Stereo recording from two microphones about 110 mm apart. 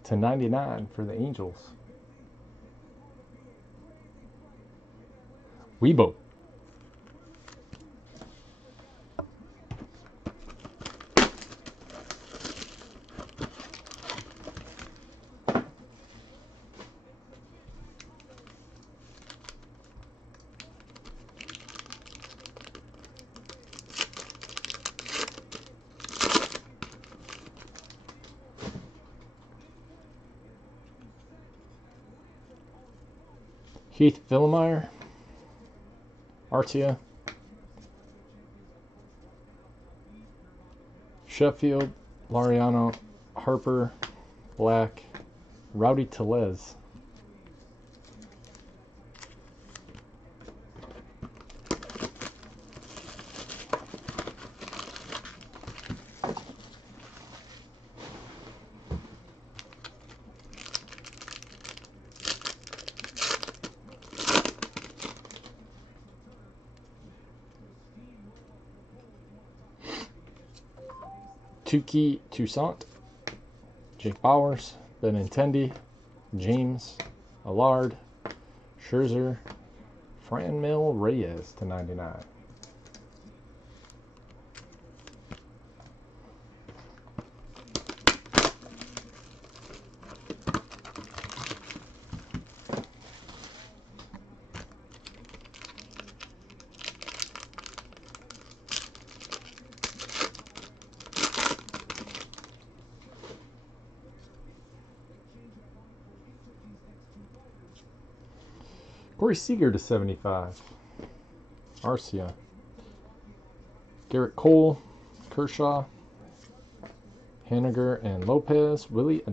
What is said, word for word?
to ninety-nine for the Angels. Weibo. Keith Villemeyer, Artia, Sheffield, Laureano, Harper, Black, Rowdy Tellez. Tuki Toussaint, Jake Bowers, Benintendi, James, Allard, Scherzer, Franmil Reyes to ninety-nine. Corey Seager to seventy-five. Arcia. Garrett Cole, Kershaw, Haniger, and Lopez. Willie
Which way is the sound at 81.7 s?
20° left (ahead or behind).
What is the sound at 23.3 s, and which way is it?
Typewriter, 5° left (ahead or behind).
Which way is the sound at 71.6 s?
Centre (ahead or behind).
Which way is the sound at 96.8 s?
Centre (ahead or behind).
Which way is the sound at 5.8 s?
Centre (ahead or behind).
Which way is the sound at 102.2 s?
25° right (ahead or behind).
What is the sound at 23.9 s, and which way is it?
Computer keyboard, centre (ahead or behind).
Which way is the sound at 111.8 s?
Centre (ahead or behind).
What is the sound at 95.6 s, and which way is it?
Typing, centre (ahead or behind).